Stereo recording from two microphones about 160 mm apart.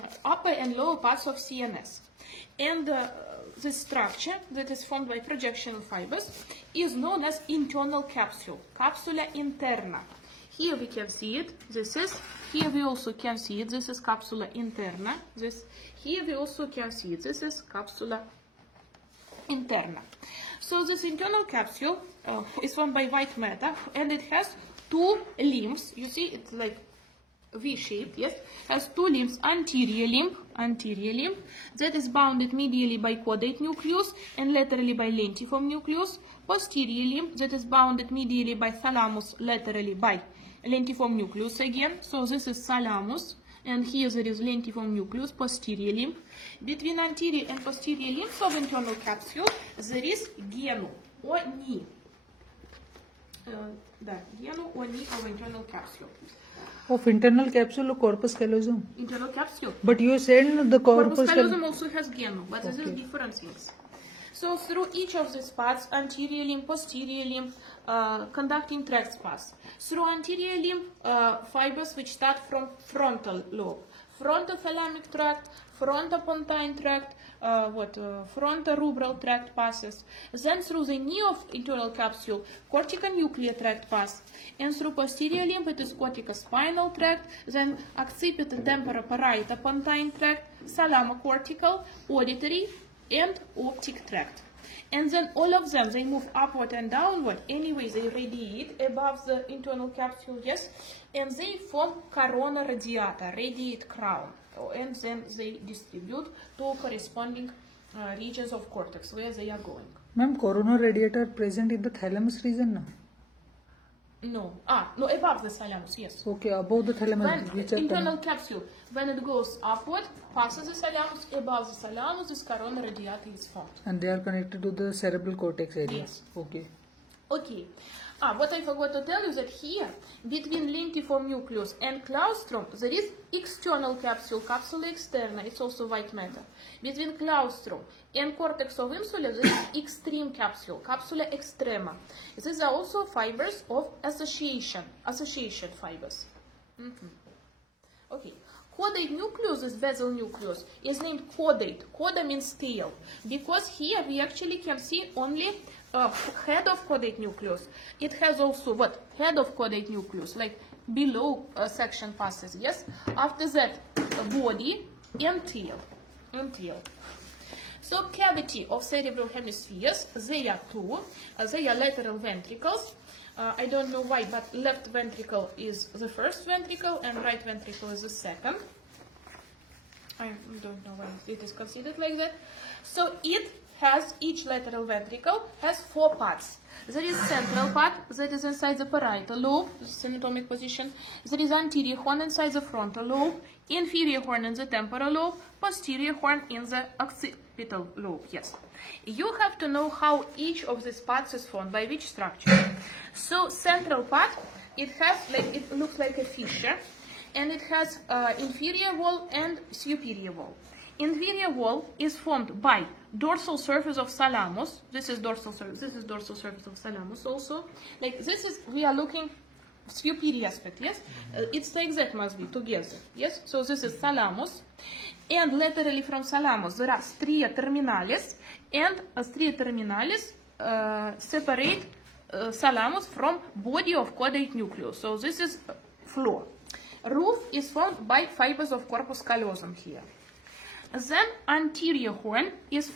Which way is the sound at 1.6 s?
40° right (ahead or behind).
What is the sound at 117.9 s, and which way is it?
A woman's voice, 20° right (ahead or behind).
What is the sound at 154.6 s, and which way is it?
A woman's voice, 35° right (ahead or behind).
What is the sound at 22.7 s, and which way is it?
A woman's voice, 45° right (ahead or behind).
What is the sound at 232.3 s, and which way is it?
A woman's voice, centre (ahead or behind).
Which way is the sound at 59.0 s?
20° right (ahead or behind).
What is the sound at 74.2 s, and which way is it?
A woman's voice, 35° right (ahead or behind).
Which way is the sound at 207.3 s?
25° right (ahead or behind).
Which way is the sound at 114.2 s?
40° right (ahead or behind).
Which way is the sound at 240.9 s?
5° right (ahead or behind).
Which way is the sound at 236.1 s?
20° right (ahead or behind).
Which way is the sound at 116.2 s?
20° left (ahead or behind).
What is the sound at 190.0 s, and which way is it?
A woman's voice, 45° right (ahead or behind).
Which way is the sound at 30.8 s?
70° right (ahead or behind).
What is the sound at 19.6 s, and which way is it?
A woman's voice, 35° right (ahead or behind).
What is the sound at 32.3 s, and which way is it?
Speech, 60° right (ahead or behind).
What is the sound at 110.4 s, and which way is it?
Speech, 20° left (ahead or behind).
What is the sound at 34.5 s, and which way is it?
A woman's voice, 35° right (ahead or behind).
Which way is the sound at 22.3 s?
40° right (ahead or behind).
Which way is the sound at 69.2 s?
50° right (ahead or behind).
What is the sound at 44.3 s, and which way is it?
Speech, 30° right (ahead or behind).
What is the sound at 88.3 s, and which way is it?
A woman's voice, 50° right (ahead or behind).